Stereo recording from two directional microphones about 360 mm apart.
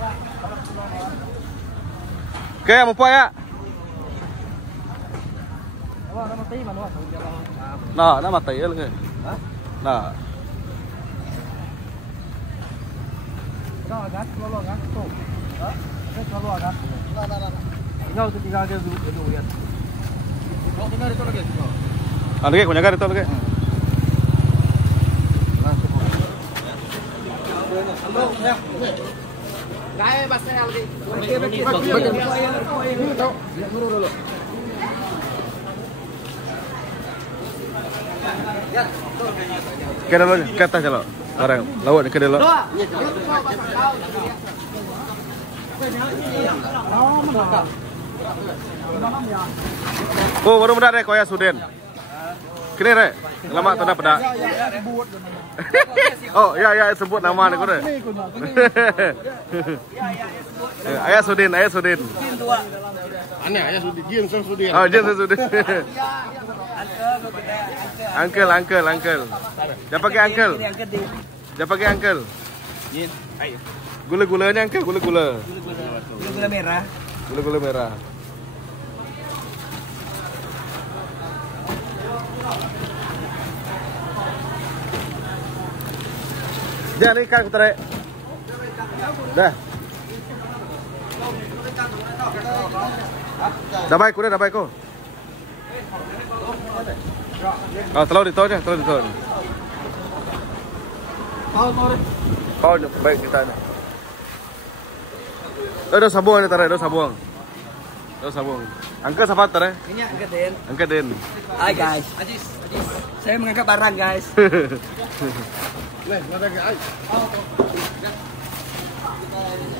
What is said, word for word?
Ok, một quay ạ. Nah, nó mà tí lagi. Nah. Gas, keluar gas tuh. Hah? Keluar gas. Nah, nah, nah. Enggak usah tinggal ke dulu dulu ya. Oh, benar itu lagi. Ah, lagi punya gar itu lagi. Halo, ya. Gaya bahasa lagi. Dulu dulu. Ke dulu, ke atas kalau orang lawan ke dulu. Oh, baru muda deh koya Suden. Kini deh, lama tanda pada. Oh, ya ya sebut nama nih kau deh. Ayah Suden, Ayah Suden. Aneh, Ayah Suden, Jin Suden. Oh, Jin Suden. Uncle, uncle, uncle. Jangan pakai uncle. Jangan pakai uncle. Gula-gulanya uncle, gula-gula. Gula-gula merah. Gula-gula merah. Jangan ikan kutere. Dah. Dah baik, kuda dah baik kau. Ah, telur di tol, telur di tol. Kau tol. Kau ni baik kita ni. Ada sabung ni tarik, ada sabung. Ada sabung. Angkat siapa tarik? Ini angkat Den. Angkat Den. Hai guys. Ajis, Ajis. Saya mengangkat barang guys. Leh, mana guys?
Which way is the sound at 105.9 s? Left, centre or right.
Centre.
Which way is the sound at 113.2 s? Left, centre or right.
Left.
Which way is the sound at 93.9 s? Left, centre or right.
Centre.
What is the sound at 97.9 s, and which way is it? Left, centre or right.
Speech, centre.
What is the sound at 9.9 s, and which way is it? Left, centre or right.
Speech, centre.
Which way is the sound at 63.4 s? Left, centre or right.
Left.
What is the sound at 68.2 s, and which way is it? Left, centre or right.
Speech, centre.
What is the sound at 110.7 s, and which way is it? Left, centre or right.
Speech, centre.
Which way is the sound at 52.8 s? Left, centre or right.
Centre.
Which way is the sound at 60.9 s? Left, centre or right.
Centre.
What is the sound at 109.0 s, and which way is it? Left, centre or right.
Speech, centre.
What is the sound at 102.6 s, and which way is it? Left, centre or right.
Speech, centre.